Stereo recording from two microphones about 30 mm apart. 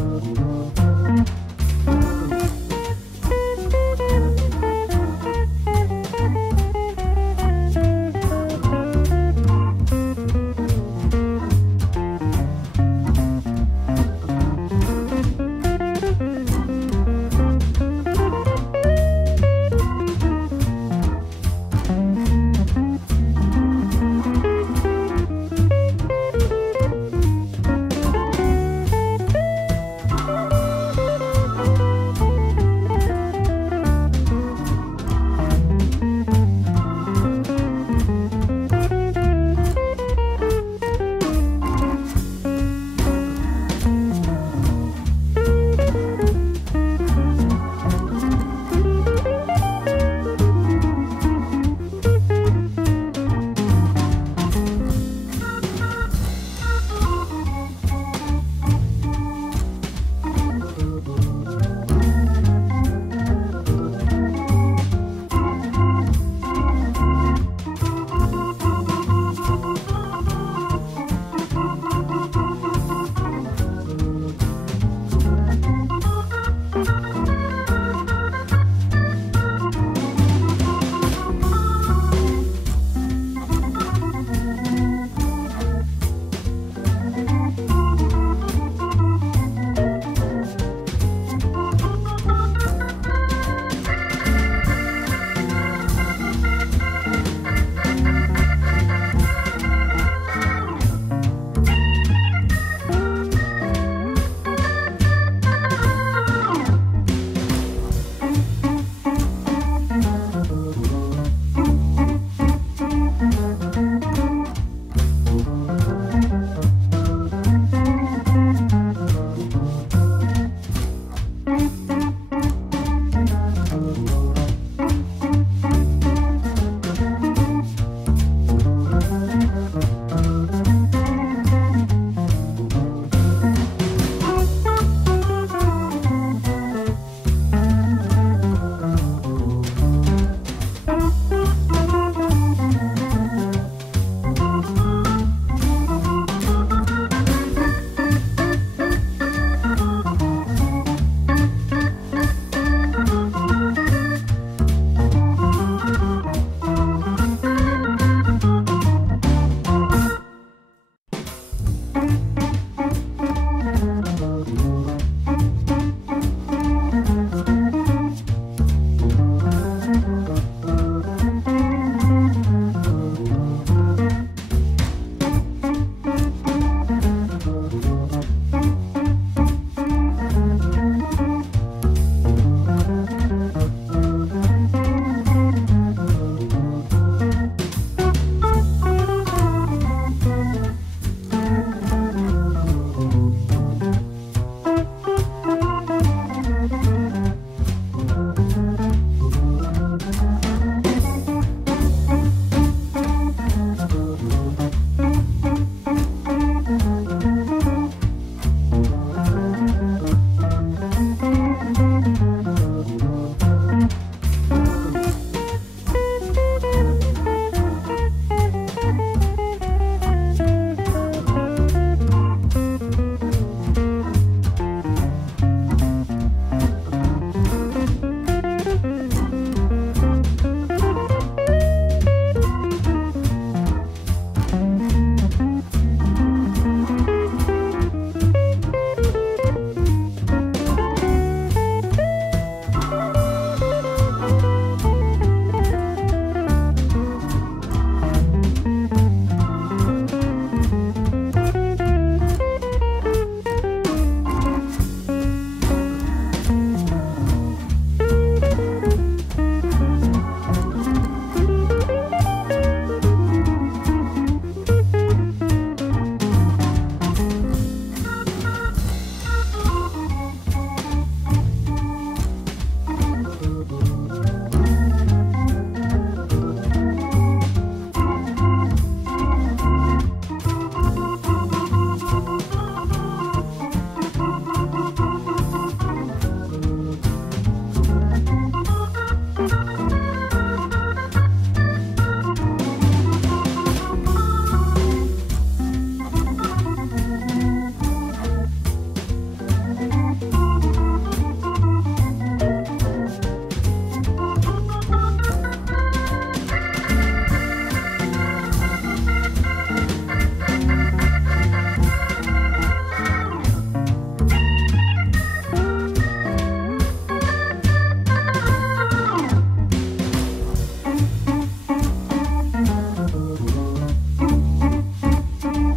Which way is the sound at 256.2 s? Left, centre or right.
Centre.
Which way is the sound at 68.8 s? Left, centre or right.
Centre.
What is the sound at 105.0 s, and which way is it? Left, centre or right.
Organ, centre.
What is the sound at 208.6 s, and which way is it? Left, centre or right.
Music, centre.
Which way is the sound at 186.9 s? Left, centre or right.
Centre.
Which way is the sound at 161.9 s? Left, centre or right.
Centre.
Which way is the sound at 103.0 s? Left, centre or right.
Centre.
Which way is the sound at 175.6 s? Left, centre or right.
Centre.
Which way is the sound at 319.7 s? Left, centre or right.
Centre.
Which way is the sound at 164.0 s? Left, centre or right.
Centre.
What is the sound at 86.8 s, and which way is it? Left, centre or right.
Organ, centre.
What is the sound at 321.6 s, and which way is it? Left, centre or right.
Music, centre.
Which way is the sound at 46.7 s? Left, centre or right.
Centre.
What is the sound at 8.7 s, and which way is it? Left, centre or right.
Music, centre.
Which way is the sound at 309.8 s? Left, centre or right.
Centre.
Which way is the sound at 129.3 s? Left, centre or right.
Centre.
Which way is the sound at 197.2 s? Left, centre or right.
Centre.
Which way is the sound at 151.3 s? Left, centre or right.
Centre.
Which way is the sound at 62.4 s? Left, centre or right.
Right.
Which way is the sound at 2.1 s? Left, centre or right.
Centre.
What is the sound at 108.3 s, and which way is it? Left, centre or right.
Music, centre.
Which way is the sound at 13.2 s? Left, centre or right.
Centre.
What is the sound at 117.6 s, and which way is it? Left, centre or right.
Organ, centre.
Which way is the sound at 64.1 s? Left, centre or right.
Centre.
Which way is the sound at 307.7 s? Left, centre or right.
Centre.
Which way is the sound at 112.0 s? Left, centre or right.
Centre.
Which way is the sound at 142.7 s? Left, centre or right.
Centre.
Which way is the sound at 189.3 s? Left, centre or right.
Centre.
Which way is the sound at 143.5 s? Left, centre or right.
Centre.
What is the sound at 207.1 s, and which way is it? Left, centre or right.
Organ, centre.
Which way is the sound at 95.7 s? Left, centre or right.
Centre.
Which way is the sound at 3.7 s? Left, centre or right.
Centre.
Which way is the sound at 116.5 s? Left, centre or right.
Centre.